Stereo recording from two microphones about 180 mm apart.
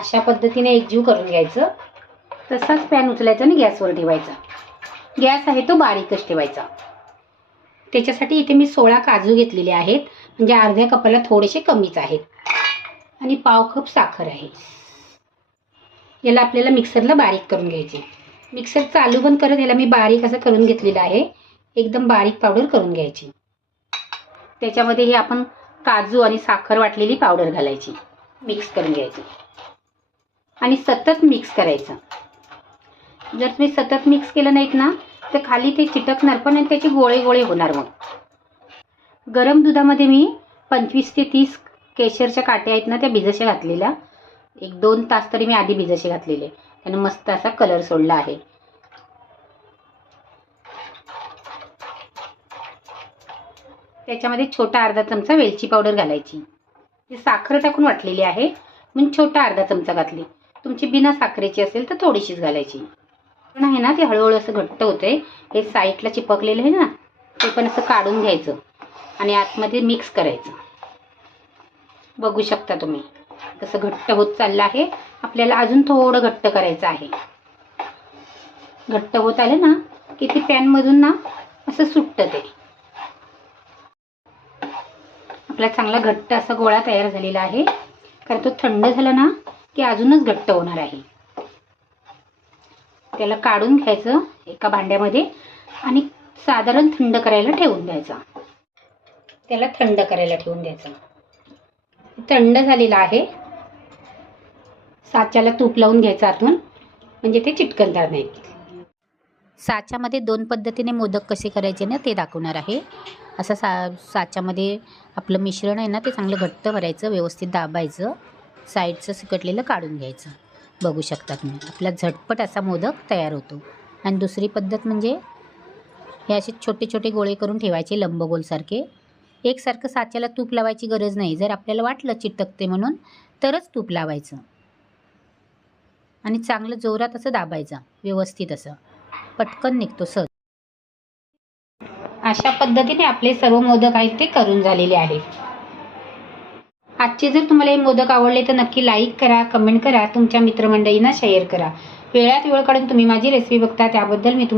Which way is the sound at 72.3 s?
5° left (ahead or behind).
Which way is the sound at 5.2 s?
10° left (ahead or behind).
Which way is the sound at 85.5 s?
10° left (ahead or behind).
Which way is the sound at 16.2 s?
50° right (ahead or behind).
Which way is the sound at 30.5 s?
15° left (ahead or behind).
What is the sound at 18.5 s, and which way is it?
Speech, 50° right (ahead or behind).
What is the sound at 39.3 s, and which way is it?
Speech, 15° left (ahead or behind).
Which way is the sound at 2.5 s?
10° left (ahead or behind).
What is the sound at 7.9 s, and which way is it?
Speech, 50° right (ahead or behind).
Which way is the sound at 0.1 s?
40° right (ahead or behind).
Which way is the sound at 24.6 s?
15° left (ahead or behind).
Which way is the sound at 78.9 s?
15° left (ahead or behind).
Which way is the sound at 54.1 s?
10° left (ahead or behind).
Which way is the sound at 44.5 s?
15° left (ahead or behind).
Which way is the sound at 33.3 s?
10° left (ahead or behind).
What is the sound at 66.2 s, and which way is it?
A woman's voice, 10° left (ahead or behind).